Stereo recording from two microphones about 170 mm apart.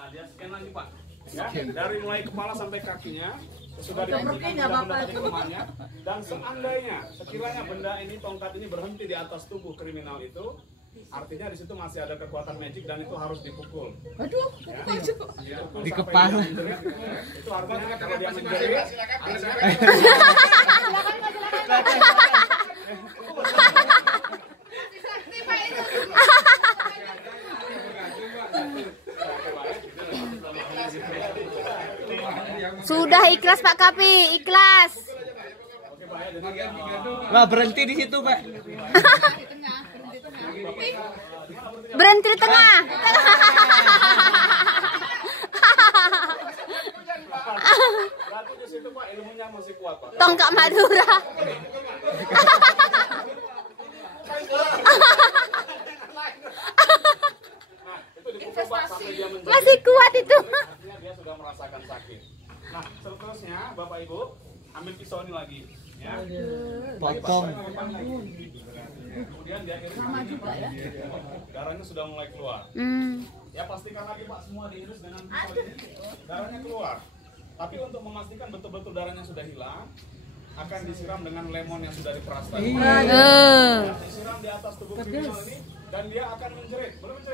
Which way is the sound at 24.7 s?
70° right (ahead or behind).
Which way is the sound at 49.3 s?
20° left (ahead or behind).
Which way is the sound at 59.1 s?
30° left (ahead or behind).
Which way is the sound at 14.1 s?
90° right.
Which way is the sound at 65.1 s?
5° left (ahead or behind).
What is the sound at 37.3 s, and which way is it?
A man's voice, 75° right (ahead or behind).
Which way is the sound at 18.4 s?
65° right (ahead or behind).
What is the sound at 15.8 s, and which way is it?
Speech, 75° right (ahead or behind).